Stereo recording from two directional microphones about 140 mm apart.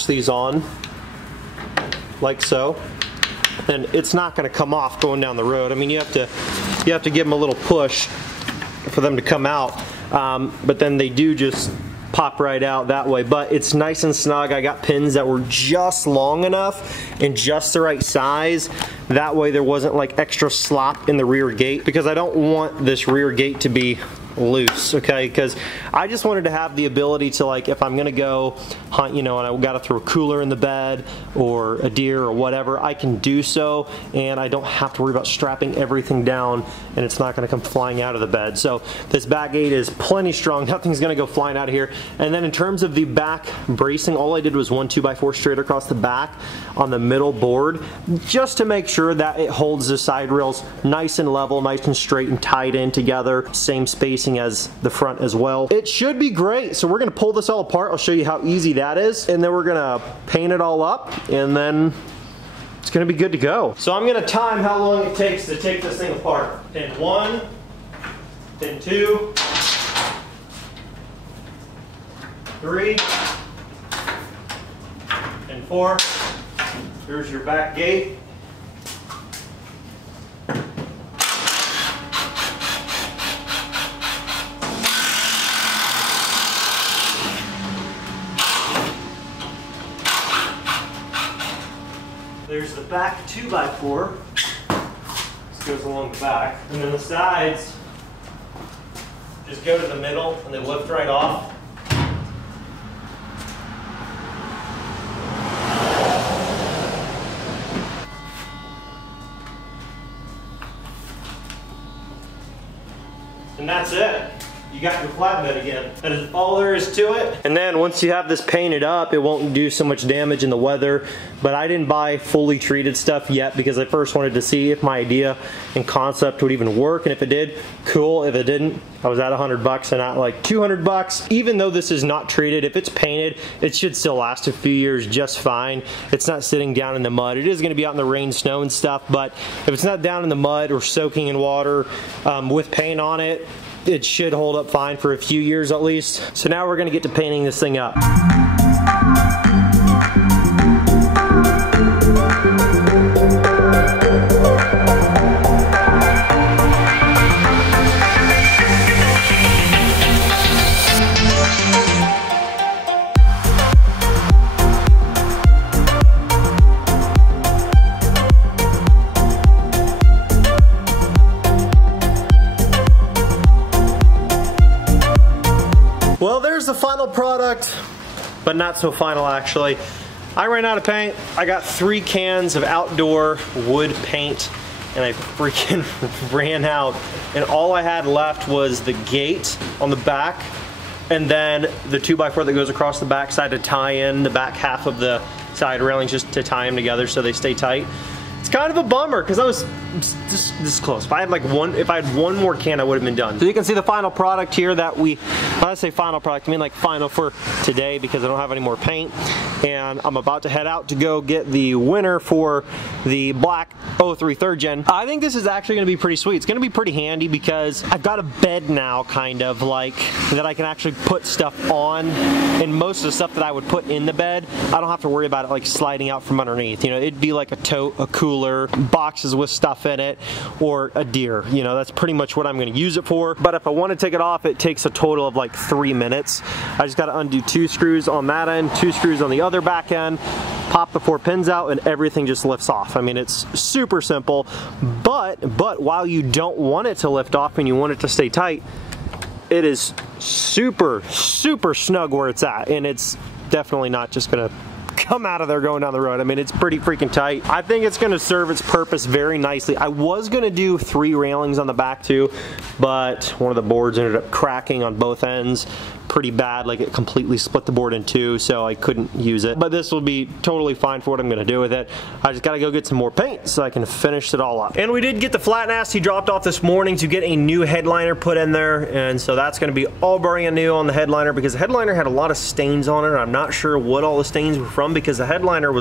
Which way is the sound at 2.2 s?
30° right (ahead or behind).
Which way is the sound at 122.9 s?
40° right (ahead or behind).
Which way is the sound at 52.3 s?
10° right (ahead or behind).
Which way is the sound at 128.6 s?
20° right (ahead or behind).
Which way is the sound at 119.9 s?
30° right (ahead or behind).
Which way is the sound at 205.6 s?
40° right (ahead or behind).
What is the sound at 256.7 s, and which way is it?
Speech, 5° right (ahead or behind).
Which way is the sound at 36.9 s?
30° right (ahead or behind).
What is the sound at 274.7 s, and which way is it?
A man's voice, centre (ahead or behind).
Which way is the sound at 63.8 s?
5° left (ahead or behind).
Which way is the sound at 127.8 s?
40° right (ahead or behind).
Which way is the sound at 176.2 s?
25° right (ahead or behind).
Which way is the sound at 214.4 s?
35° right (ahead or behind).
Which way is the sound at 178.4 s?
10° right (ahead or behind).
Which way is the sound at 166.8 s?
Centre (ahead or behind).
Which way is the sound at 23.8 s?
Centre (ahead or behind).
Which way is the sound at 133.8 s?
40° right (ahead or behind).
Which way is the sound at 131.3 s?
40° right (ahead or behind).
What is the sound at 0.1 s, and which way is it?
Speech, 35° right (ahead or behind).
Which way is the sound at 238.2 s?
15° right (ahead or behind).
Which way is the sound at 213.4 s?
30° right (ahead or behind).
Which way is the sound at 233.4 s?
20° right (ahead or behind).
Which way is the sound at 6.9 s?
5° left (ahead or behind).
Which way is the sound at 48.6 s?
15° right (ahead or behind).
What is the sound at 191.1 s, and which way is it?
Speech, 5° right (ahead or behind).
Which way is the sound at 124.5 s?
15° right (ahead or behind).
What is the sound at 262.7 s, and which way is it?
Speech, 5° right (ahead or behind).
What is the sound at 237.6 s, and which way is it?
Speech, 5° right (ahead or behind).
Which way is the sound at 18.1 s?
Centre (ahead or behind).